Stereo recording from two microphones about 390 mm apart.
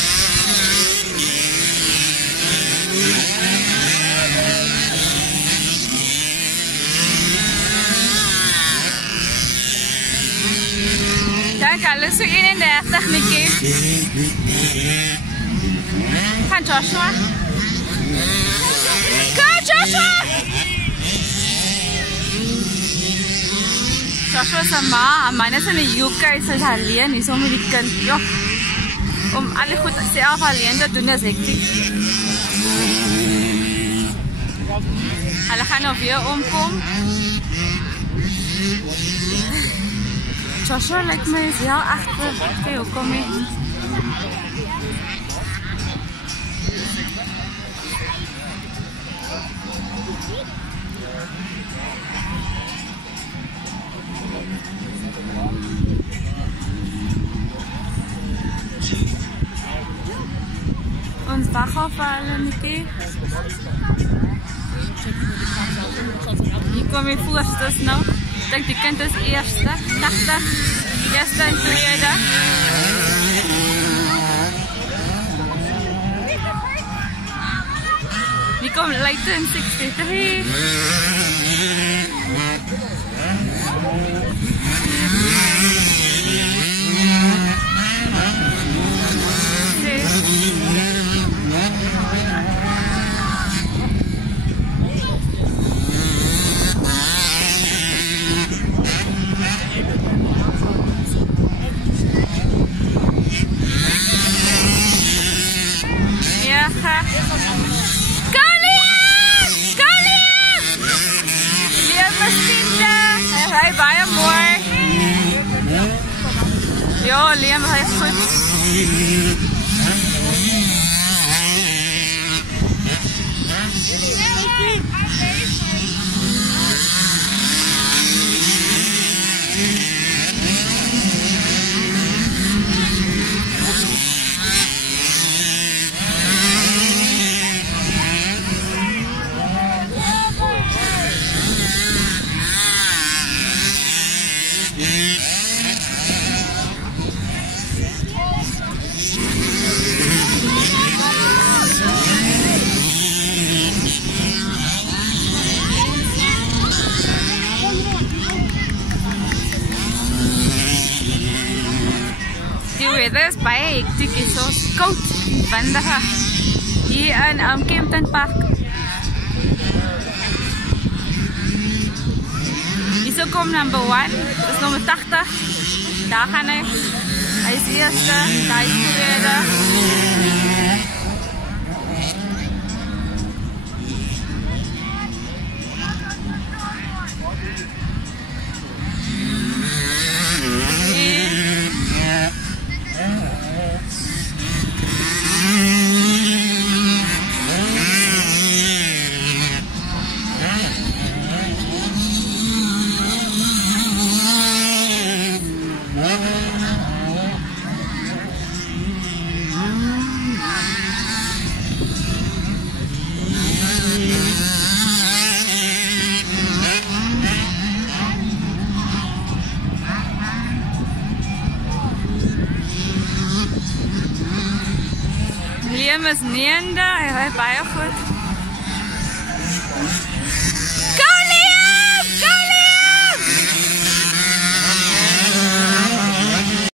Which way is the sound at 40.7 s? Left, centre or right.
Centre.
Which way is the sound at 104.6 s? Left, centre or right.
Centre.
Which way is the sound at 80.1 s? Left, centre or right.
Centre.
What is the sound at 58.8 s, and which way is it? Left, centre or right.
Music, centre.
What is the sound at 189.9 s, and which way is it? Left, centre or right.
Vehicle, centre.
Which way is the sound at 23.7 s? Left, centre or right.
Centre.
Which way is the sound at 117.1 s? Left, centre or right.
Centre.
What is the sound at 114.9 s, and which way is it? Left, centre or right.
Music, right.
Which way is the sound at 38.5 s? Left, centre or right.
Centre.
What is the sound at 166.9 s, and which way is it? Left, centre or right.
Speech, centre.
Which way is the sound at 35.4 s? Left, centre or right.
Centre.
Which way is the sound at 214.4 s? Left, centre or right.
Centre.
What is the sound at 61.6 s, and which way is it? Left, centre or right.
Speech, centre.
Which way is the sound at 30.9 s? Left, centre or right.
Centre.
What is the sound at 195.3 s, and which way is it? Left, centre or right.
Vehicle, centre.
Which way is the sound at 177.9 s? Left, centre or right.
Centre.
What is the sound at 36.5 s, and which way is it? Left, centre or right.
Speech, centre.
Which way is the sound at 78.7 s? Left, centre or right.
Centre.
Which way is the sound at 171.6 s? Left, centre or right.
Centre.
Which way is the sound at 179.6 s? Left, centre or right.
Centre.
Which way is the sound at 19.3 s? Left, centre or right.
Centre.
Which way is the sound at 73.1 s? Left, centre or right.
Centre.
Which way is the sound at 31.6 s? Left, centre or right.
Centre.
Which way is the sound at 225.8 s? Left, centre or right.
Centre.